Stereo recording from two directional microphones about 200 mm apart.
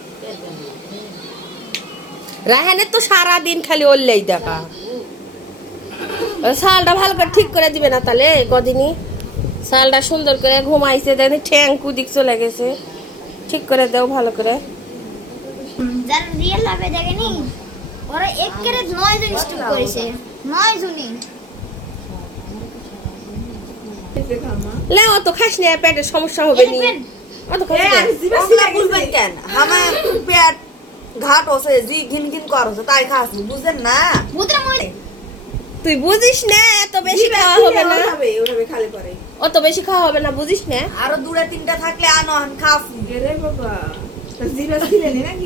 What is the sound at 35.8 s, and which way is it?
A woman's voice, 15° left (ahead or behind).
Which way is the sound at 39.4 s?
20° left (ahead or behind).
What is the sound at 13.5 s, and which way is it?
A woman's voice, 10° left (ahead or behind).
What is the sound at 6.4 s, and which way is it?
A woman's voice, 10° left (ahead or behind).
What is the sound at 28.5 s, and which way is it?
A woman's voice, 25° left (ahead or behind).